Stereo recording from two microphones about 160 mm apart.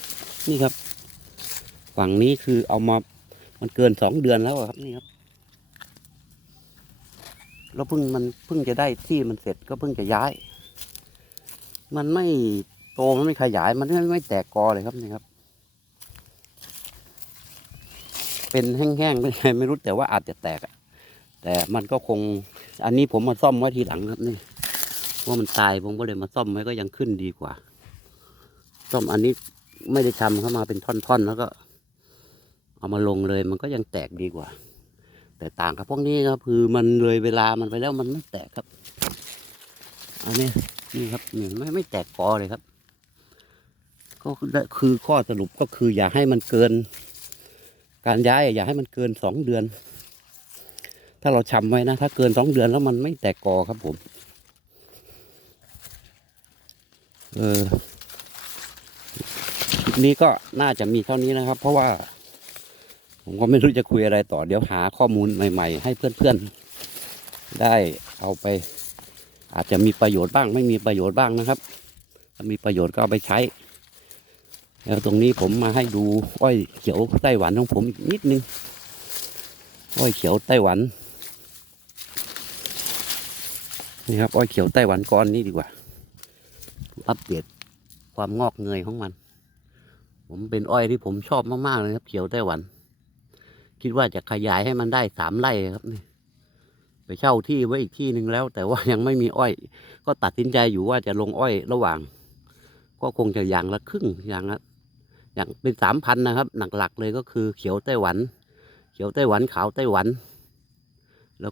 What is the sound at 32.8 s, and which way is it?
Speech, 30° right (ahead or behind).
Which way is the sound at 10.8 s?
40° left (ahead or behind).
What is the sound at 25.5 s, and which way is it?
Speech, 35° right (ahead or behind).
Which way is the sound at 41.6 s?
25° right (ahead or behind).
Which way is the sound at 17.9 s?
65° left (ahead or behind).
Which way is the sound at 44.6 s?
40° right (ahead or behind).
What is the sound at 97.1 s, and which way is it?
Speech, 30° right (ahead or behind).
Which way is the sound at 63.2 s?
45° right (ahead or behind).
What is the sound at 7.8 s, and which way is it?
Speech, 15° right (ahead or behind).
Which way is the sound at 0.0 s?
90° left.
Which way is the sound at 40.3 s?
45° right (ahead or behind).